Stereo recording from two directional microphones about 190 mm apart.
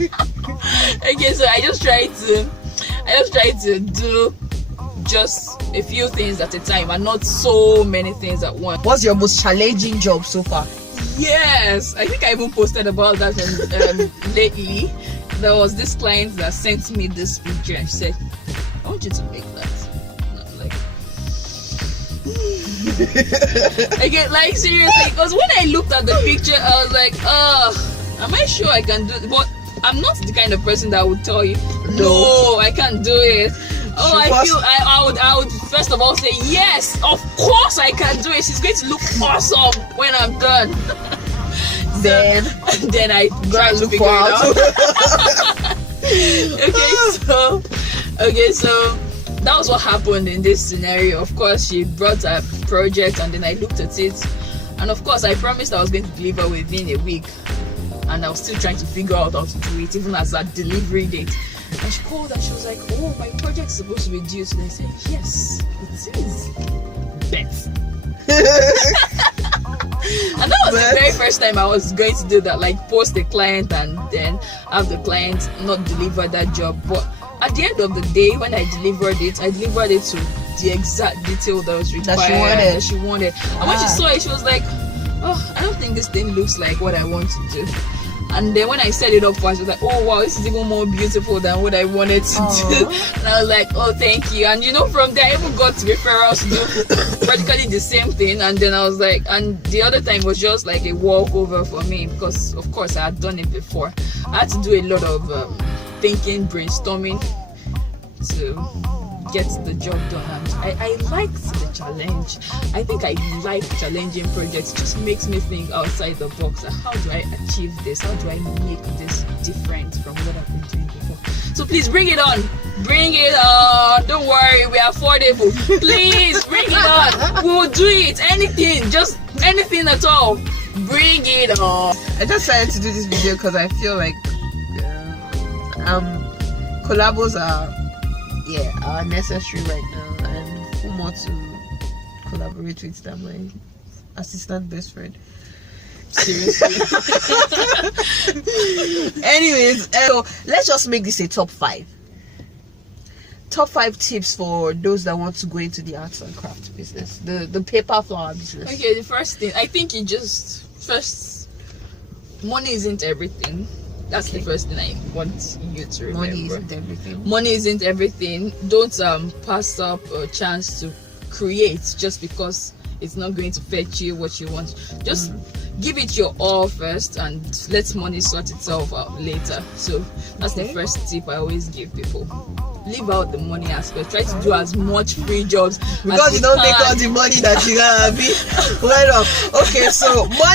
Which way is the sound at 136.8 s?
15° right (ahead or behind).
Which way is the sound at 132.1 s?
15° right (ahead or behind).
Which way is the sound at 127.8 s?
20° left (ahead or behind).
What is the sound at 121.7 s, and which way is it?
Music, 15° left (ahead or behind).